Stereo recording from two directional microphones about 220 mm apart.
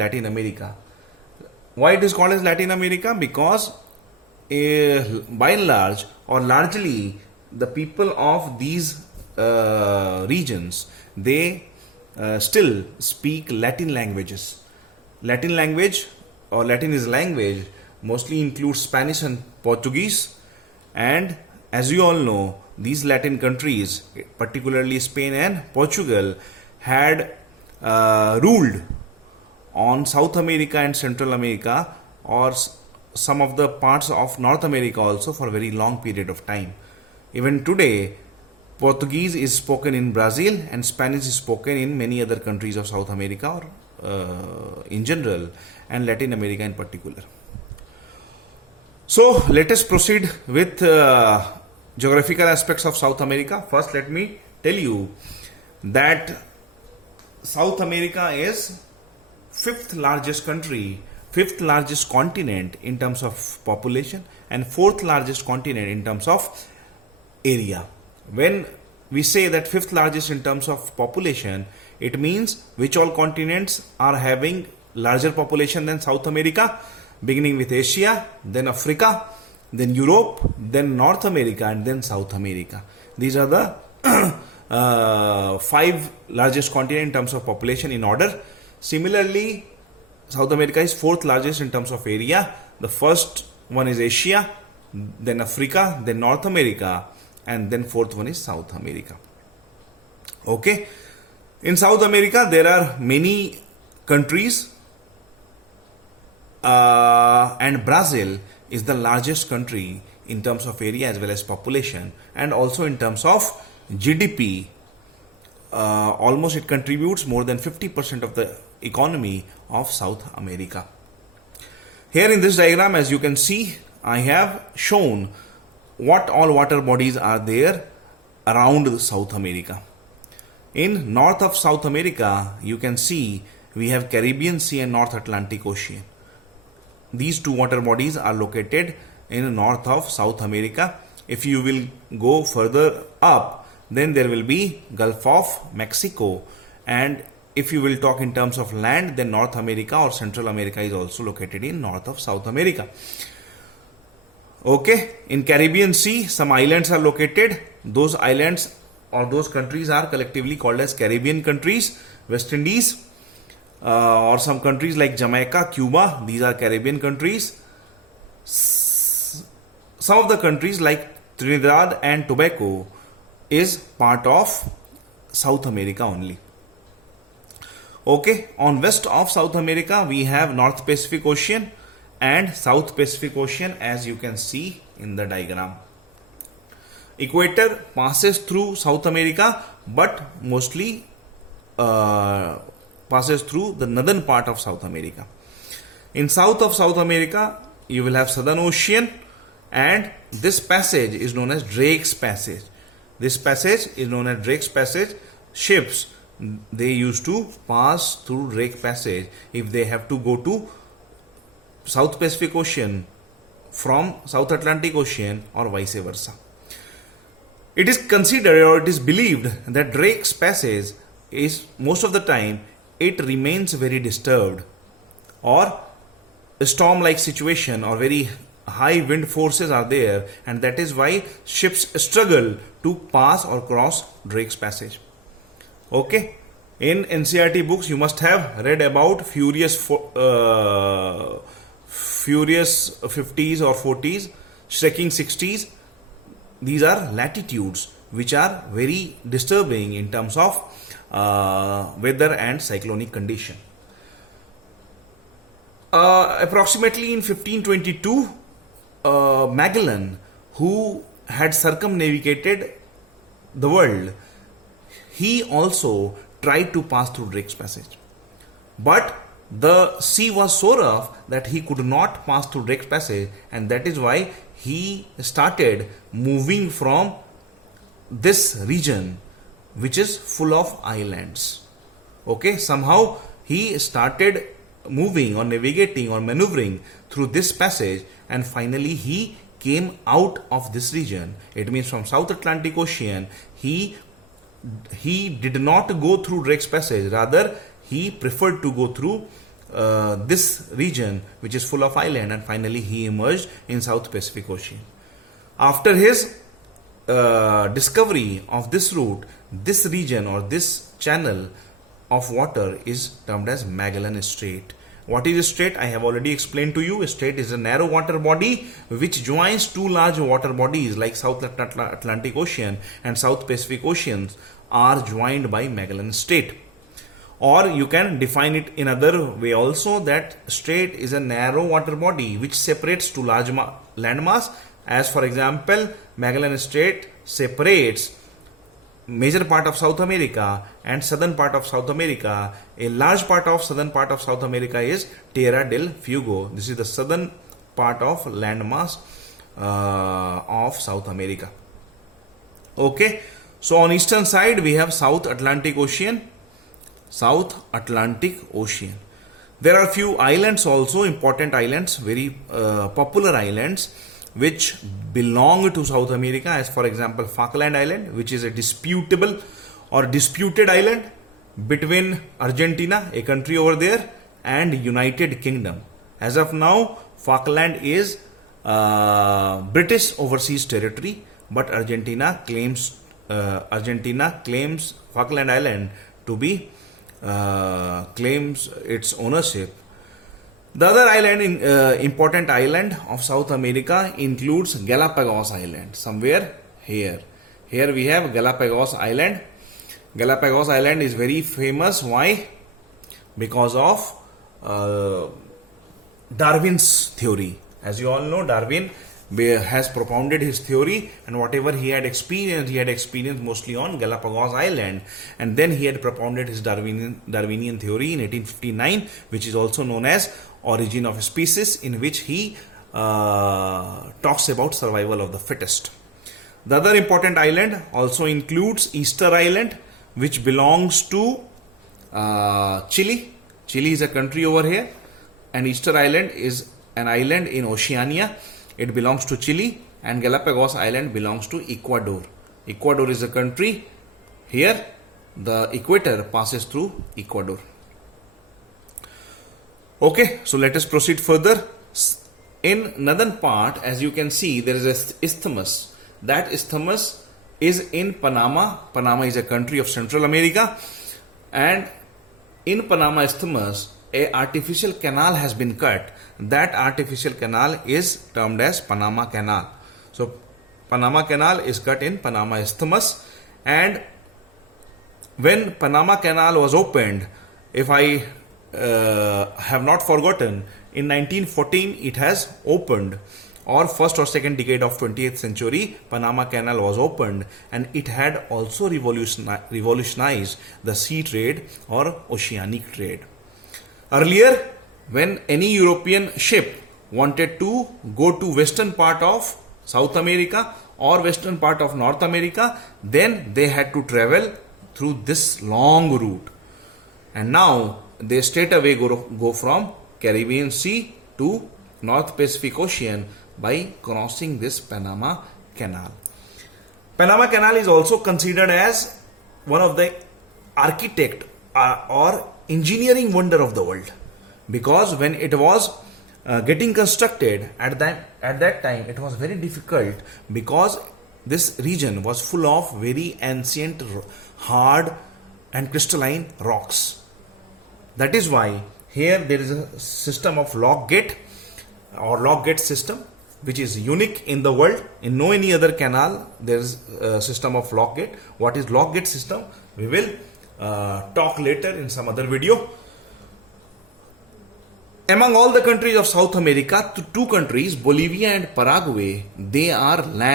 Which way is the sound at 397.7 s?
40° right (ahead or behind).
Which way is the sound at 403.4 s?
45° right (ahead or behind).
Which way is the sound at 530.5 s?
50° right (ahead or behind).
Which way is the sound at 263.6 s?
50° right (ahead or behind).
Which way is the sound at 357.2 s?
50° right (ahead or behind).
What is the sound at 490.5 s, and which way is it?
Speech, 50° right (ahead or behind).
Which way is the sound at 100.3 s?
50° right (ahead or behind).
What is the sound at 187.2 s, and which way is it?
Speech, 50° right (ahead or behind).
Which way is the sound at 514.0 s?
45° right (ahead or behind).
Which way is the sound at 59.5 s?
40° right (ahead or behind).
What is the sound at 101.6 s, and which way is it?
Speech, 50° right (ahead or behind).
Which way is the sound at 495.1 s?
45° right (ahead or behind).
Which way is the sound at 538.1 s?
50° right (ahead or behind).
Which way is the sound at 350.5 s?
50° right (ahead or behind).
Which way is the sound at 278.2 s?
50° right (ahead or behind).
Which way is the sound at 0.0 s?
50° right (ahead or behind).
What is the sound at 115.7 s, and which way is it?
Speech, 50° right (ahead or behind).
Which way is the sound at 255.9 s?
50° right (ahead or behind).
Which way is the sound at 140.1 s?
50° right (ahead or behind).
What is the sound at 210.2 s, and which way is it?
Speech, 50° right (ahead or behind).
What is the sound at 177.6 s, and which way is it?
Speech, 50° right (ahead or behind).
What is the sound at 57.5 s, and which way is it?
Speech, 40° right (ahead or behind).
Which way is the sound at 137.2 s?
50° right (ahead or behind).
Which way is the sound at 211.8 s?
50° right (ahead or behind).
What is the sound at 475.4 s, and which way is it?
Speech, 50° right (ahead or behind).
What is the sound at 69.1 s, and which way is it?
Speech, 45° right (ahead or behind).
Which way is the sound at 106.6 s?
50° right (ahead or behind).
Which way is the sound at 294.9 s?
50° right (ahead or behind).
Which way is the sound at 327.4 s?
55° right (ahead or behind).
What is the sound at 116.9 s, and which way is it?
Speech, 50° right (ahead or behind).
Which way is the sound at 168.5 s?
50° right (ahead or behind).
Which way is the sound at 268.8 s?
50° right (ahead or behind).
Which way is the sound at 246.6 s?
50° right (ahead or behind).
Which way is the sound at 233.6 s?
50° right (ahead or behind).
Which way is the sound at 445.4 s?
45° right (ahead or behind).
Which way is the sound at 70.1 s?
45° right (ahead or behind).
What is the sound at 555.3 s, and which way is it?
Speech, 50° right (ahead or behind).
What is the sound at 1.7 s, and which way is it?
Speech, 50° right (ahead or behind).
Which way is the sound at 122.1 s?
50° right (ahead or behind).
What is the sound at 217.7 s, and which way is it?
Speech, 50° right (ahead or behind).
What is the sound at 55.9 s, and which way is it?
Speech, 50° right (ahead or behind).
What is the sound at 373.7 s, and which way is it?
Speech, 50° right (ahead or behind).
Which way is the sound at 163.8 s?
45° right (ahead or behind).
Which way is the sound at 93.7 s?
45° right (ahead or behind).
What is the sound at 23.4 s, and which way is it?
A man's voice, 50° right (ahead or behind).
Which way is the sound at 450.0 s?
50° right (ahead or behind).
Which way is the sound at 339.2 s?
50° right (ahead or behind).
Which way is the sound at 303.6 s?
50° right (ahead or behind).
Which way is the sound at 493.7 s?
50° right (ahead or behind).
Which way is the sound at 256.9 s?
50° right (ahead or behind).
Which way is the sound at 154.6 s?
50° right (ahead or behind).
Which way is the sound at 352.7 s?
50° right (ahead or behind).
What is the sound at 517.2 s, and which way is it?
Speech, 50° right (ahead or behind).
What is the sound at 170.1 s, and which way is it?
Speech, 50° right (ahead or behind).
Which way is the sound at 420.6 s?
45° right (ahead or behind).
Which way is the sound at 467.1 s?
50° right (ahead or behind).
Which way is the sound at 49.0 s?
45° right (ahead or behind).